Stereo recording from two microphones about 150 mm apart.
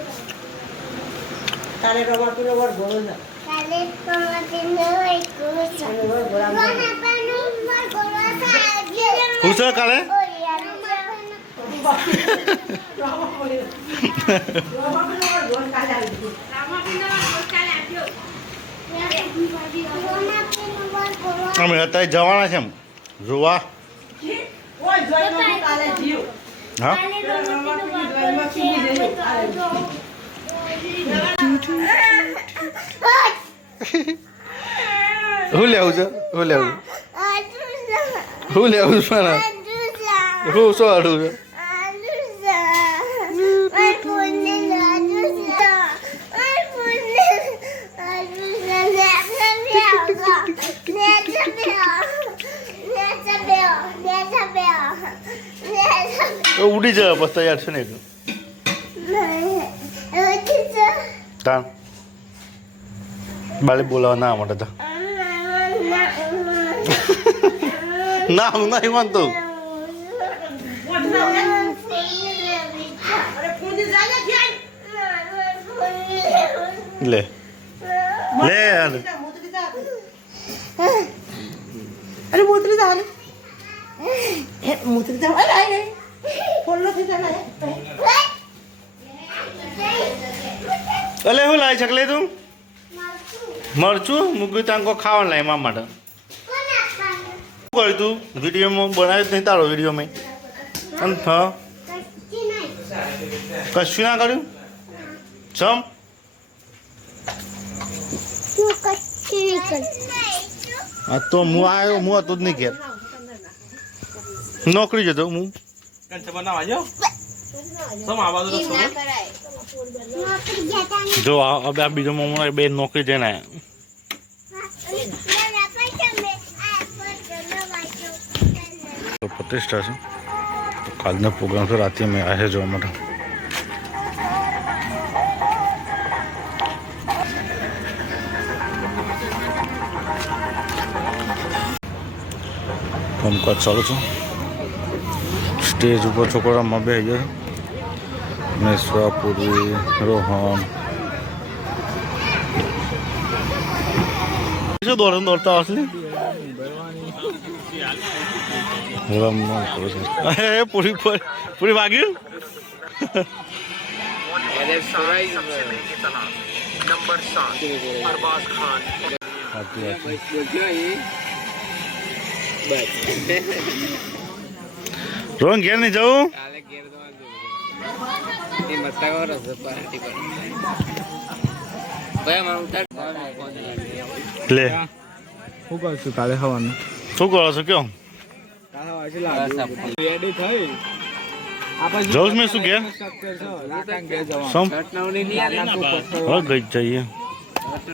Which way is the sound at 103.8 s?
5° right (ahead or behind).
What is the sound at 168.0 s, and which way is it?
Speech, 45° right (ahead or behind).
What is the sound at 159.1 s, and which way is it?
Speech, 5° right (ahead or behind).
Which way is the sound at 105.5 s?
5° right (ahead or behind).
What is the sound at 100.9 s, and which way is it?
Speech, 10° right (ahead or behind).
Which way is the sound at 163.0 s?
10° right (ahead or behind).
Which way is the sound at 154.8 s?
5° right (ahead or behind).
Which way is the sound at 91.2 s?
Centre (ahead or behind).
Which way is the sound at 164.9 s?
30° right (ahead or behind).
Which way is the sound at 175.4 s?
Centre (ahead or behind).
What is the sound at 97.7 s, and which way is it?
A man's voice, 5° right (ahead or behind).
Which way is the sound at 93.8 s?
5° right (ahead or behind).